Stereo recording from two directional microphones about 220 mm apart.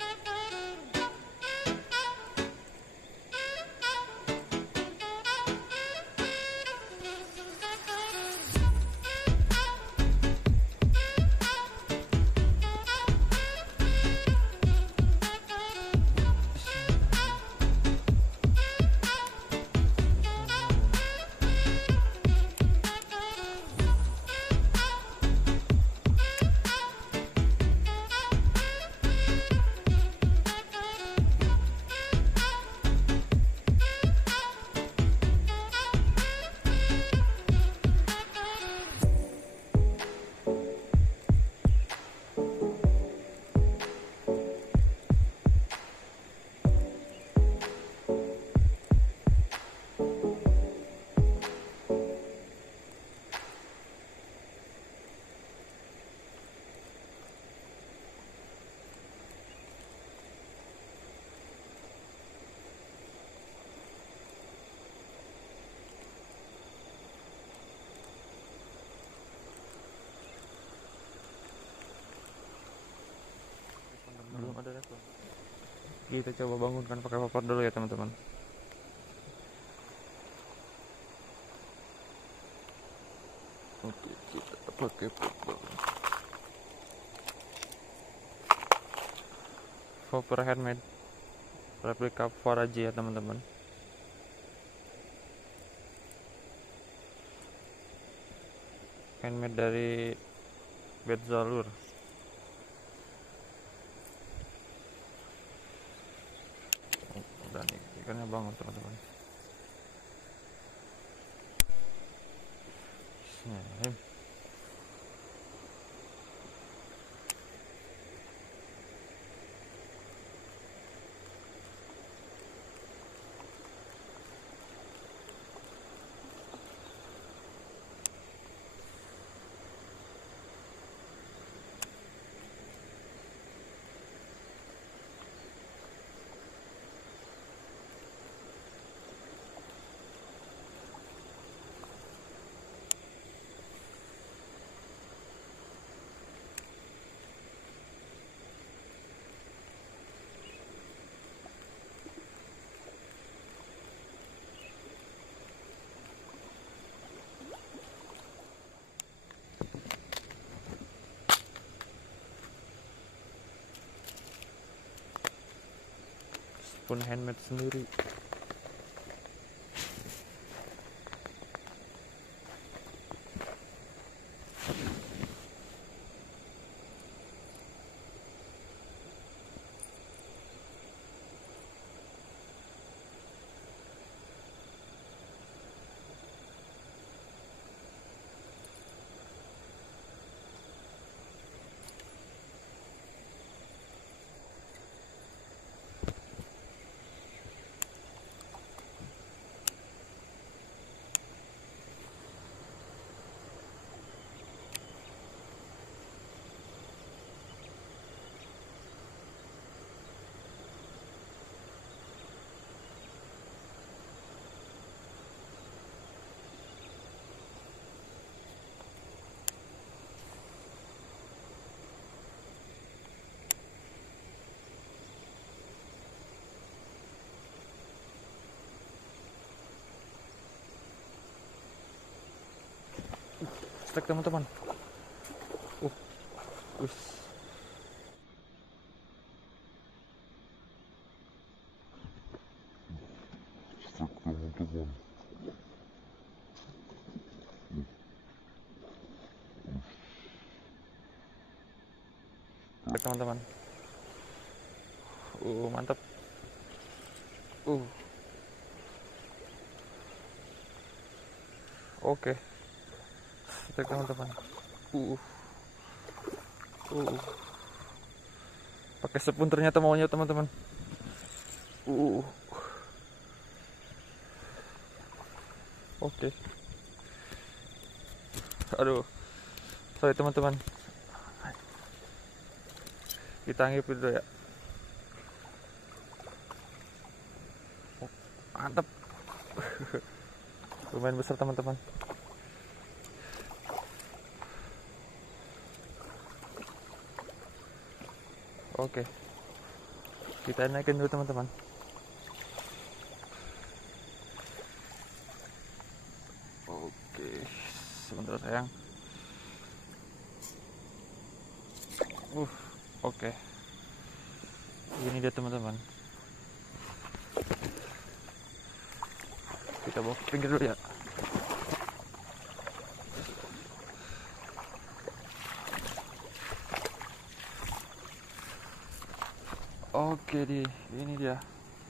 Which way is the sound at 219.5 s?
20° left (ahead or behind).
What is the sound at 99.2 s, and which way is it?
Speech, centre (ahead or behind).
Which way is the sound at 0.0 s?
Centre (ahead or behind).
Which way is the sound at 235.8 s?
5° left (ahead or behind).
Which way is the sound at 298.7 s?
10° left (ahead or behind).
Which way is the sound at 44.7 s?
Centre (ahead or behind).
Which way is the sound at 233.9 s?
5° left (ahead or behind).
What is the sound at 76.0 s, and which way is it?
Speech, 15° left (ahead or behind).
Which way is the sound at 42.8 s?
Centre (ahead or behind).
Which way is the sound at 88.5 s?
15° right (ahead or behind).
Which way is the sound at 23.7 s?
Centre (ahead or behind).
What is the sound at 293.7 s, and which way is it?
Boat, 20° left (ahead or behind).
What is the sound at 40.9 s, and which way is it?
Throbbing, centre (ahead or behind).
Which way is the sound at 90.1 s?
Centre (ahead or behind).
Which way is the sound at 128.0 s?
20° left (ahead or behind).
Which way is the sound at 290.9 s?
10° right (ahead or behind).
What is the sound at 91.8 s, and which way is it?
Speech, centre (ahead or behind).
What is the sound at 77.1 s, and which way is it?
Speech, 5° left (ahead or behind).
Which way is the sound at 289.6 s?
5° right (ahead or behind).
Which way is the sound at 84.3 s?
20° right (ahead or behind).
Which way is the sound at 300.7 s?
10° right (ahead or behind).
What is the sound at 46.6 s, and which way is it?
Music, 5° right (ahead or behind).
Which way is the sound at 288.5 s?
5° right (ahead or behind).